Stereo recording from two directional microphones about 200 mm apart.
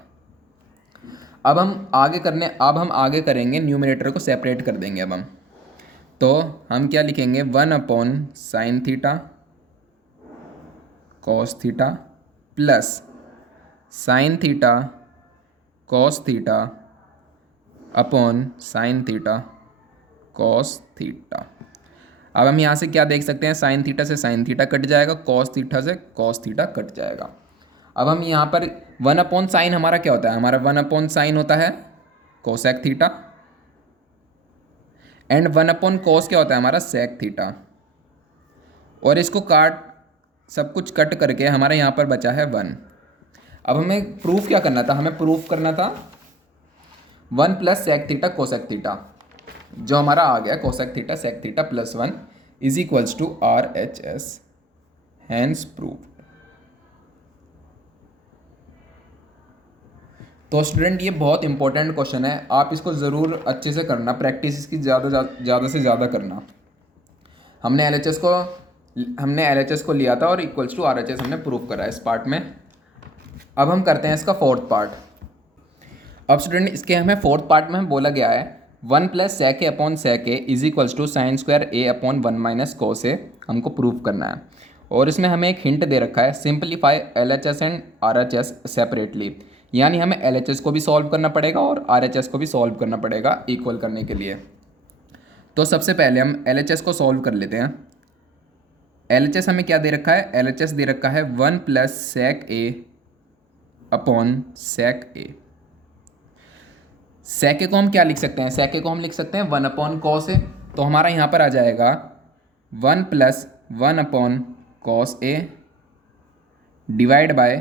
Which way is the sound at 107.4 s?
60° right (ahead or behind).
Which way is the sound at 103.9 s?
90° right.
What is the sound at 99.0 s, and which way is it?
Speech, 55° right (ahead or behind).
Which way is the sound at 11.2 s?
60° right (ahead or behind).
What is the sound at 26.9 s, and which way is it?
Speech, 30° right (ahead or behind).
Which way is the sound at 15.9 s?
90° right.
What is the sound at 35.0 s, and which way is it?
Speech, 55° right (ahead or behind).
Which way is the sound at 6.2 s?
70° right (ahead or behind).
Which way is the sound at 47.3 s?
25° right (ahead or behind).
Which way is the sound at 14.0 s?
90° right.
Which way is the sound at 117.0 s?
45° right (ahead or behind).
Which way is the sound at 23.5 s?
90° right.